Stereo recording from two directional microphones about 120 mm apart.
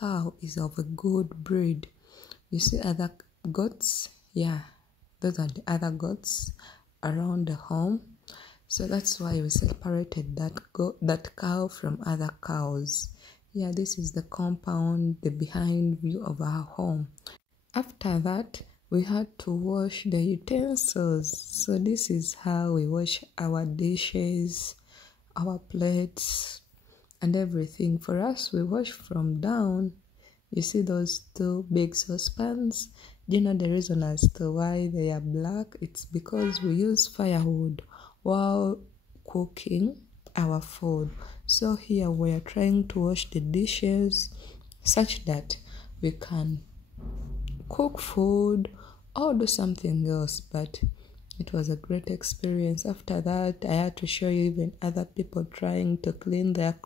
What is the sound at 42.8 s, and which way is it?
Speech, 55° left (ahead or behind).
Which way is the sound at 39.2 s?
55° left (ahead or behind).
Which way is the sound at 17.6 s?
55° left (ahead or behind).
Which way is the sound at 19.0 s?
40° left (ahead or behind).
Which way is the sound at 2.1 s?
45° left (ahead or behind).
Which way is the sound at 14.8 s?
15° left (ahead or behind).